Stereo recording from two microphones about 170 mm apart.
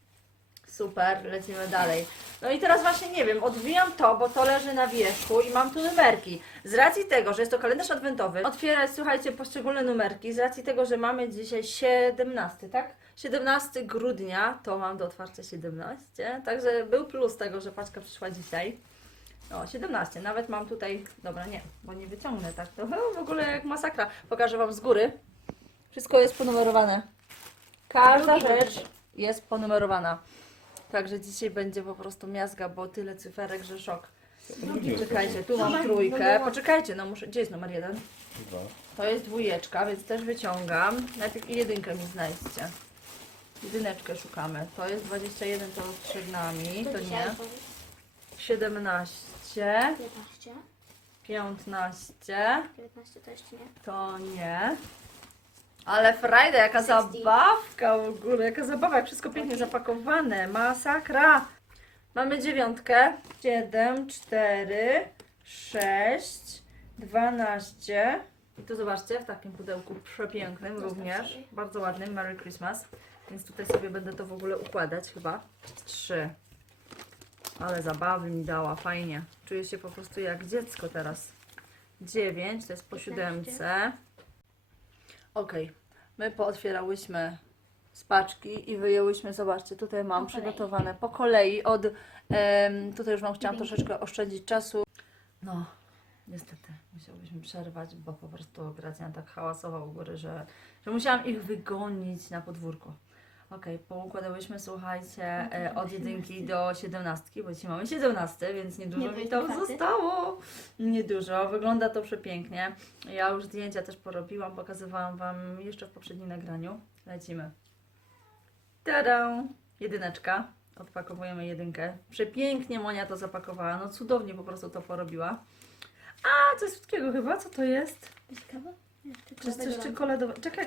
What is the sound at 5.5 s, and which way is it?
Speech, 5° left (ahead or behind).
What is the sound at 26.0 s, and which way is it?
Speech, 35° right (ahead or behind).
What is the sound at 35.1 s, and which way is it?
A woman's voice, 5° left (ahead or behind).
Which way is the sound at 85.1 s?
Centre (ahead or behind).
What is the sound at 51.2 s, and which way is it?
A woman's voice, centre (ahead or behind).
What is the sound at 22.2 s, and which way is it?
A woman's voice, 10° left (ahead or behind).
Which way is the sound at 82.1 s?
15° right (ahead or behind).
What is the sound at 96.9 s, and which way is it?
Speech, centre (ahead or behind).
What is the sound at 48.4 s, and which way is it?
Speech, 5° right (ahead or behind).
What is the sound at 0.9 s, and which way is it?
Speech, 5° left (ahead or behind).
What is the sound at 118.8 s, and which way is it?
Speech, 5° right (ahead or behind).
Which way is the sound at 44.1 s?
5° left (ahead or behind).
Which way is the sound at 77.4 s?
Centre (ahead or behind).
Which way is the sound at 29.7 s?
5° left (ahead or behind).